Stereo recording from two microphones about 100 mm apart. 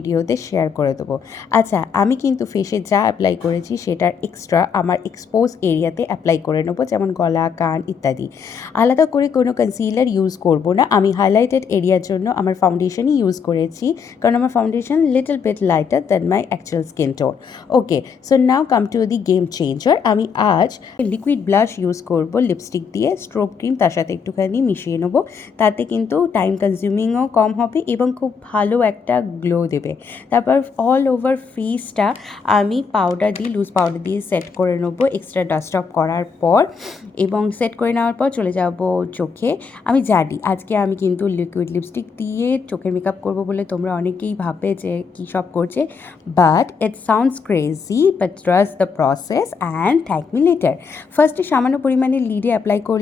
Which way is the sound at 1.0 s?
20° left (ahead or behind).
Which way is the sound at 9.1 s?
35° left (ahead or behind).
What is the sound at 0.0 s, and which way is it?
A woman's voice, 35° left (ahead or behind).